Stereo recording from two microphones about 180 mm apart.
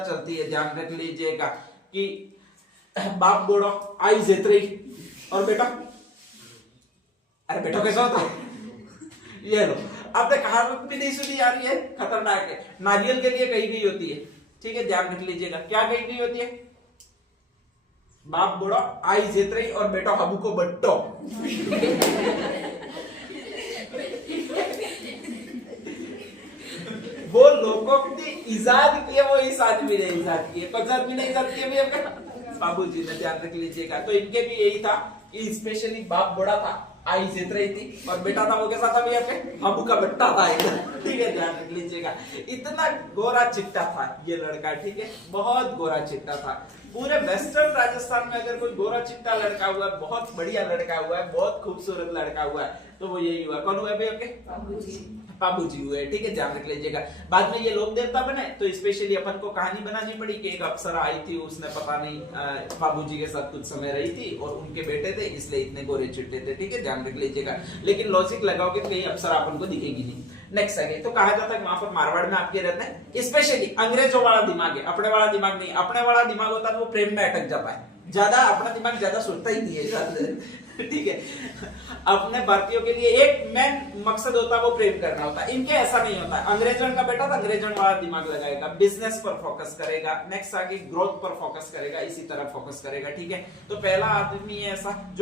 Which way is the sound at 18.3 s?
25° left (ahead or behind).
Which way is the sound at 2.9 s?
25° left (ahead or behind).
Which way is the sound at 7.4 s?
25° left (ahead or behind).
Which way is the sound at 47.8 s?
20° left (ahead or behind).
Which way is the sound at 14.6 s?
20° left (ahead or behind).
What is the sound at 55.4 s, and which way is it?
A man's voice, 25° left (ahead or behind).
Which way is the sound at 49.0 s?
25° left (ahead or behind).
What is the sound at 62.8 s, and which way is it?
A man's voice, 25° left (ahead or behind).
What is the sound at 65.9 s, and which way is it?
A man's voice, 20° left (ahead or behind).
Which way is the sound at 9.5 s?
25° left (ahead or behind).